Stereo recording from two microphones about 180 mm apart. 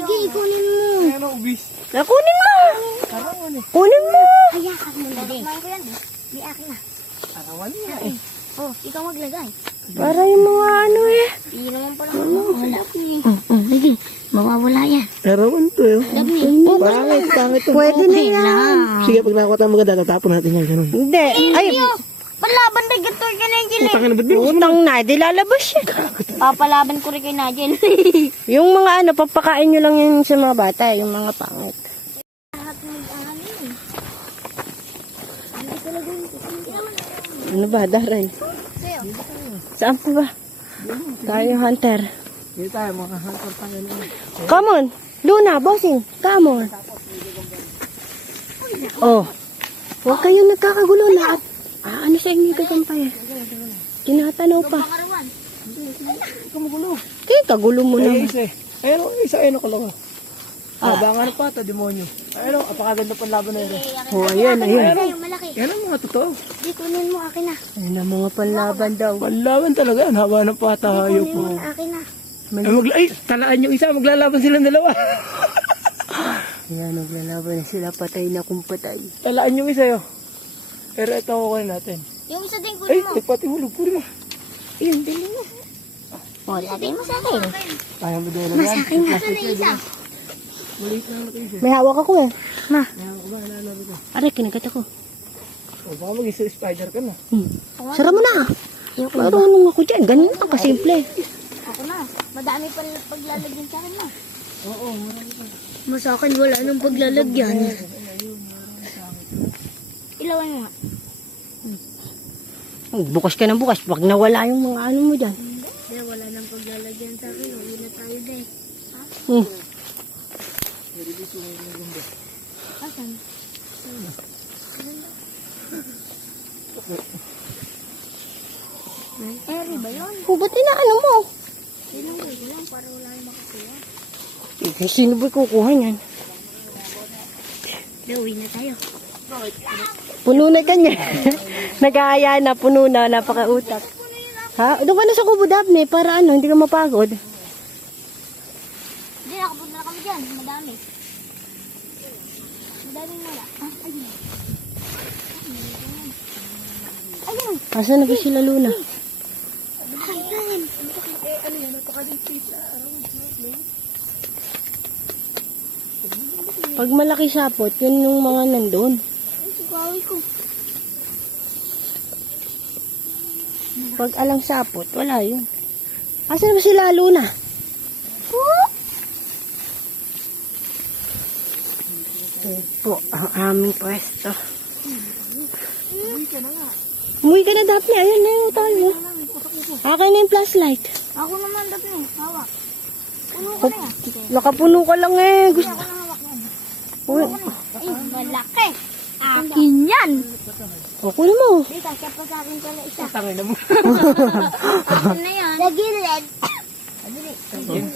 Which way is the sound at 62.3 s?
50° left (ahead or behind).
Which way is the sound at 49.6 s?
45° right (ahead or behind).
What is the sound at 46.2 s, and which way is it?
Snake, 25° right (ahead or behind).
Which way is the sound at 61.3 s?
65° left (ahead or behind).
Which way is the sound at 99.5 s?
30° right (ahead or behind).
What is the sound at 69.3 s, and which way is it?
Speech, 30° left (ahead or behind).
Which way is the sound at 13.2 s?
55° left (ahead or behind).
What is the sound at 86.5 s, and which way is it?
Speech, 25° left (ahead or behind).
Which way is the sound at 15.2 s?
40° right (ahead or behind).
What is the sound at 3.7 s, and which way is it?
Dog, 10° right (ahead or behind).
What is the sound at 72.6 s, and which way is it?
A child's voice, 45° left (ahead or behind).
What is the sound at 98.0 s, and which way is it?
Speech, 20° right (ahead or behind).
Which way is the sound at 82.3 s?
30° left (ahead or behind).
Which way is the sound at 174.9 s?
Centre (ahead or behind).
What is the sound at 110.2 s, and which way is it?
Speech, 40° left (ahead or behind).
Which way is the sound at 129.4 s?
15° left (ahead or behind).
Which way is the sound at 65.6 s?
55° left (ahead or behind).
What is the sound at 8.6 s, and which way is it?
Snake, 5° right (ahead or behind).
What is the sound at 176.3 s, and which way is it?
Speech, 25° right (ahead or behind).